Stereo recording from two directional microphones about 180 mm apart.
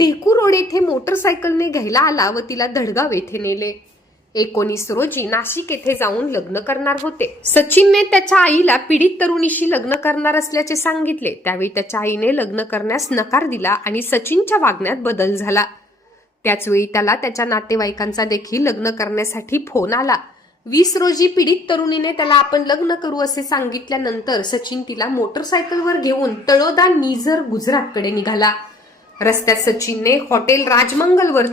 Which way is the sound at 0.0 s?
15° left (ahead or behind).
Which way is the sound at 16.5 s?
15° left (ahead or behind).